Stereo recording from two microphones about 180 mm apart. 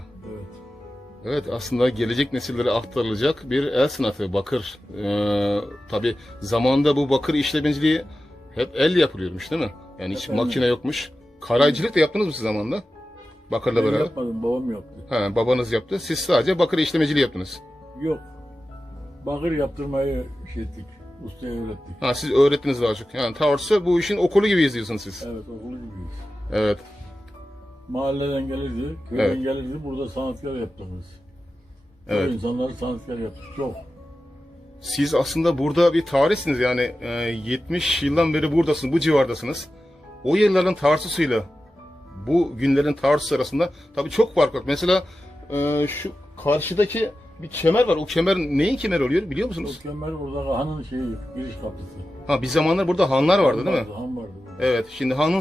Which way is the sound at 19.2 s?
15° right (ahead or behind).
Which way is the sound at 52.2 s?
Centre (ahead or behind).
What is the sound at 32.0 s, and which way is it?
Speech, centre (ahead or behind).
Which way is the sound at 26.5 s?
Centre (ahead or behind).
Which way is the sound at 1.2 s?
Centre (ahead or behind).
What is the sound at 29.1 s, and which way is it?
Speech, 5° right (ahead or behind).